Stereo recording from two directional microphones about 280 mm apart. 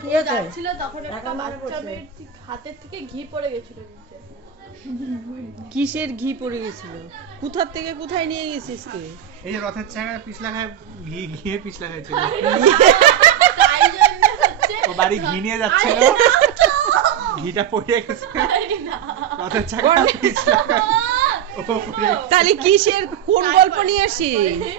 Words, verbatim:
নিয়ে যাচ্ছিল তখন একটা বাচ্চা মেয়ের হাতের থেকে ঘি পড়ে গেছিল নিচে। কিসের ঘি পড়ে গেছিল? কোথা থেকে কোথায় নিয়ে গেছিস কে? এই রথের চাকা পিছলা খায়, ঘি ঘিয়ে পিছলা খাইছিল, তাই জন্য হচ্ছে ও বাড়ি ঘি নিয়ে যাচ্ছিল, ঘিটা পড়ে গেছে রথের চাকা পিছলা খায়। তাহলে কিসের কোন গল্প নিয়ে আসিস?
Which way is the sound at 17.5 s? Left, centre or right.
Centre.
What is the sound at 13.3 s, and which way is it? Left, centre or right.
Snicker, centre.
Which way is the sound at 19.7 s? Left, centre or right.
Centre.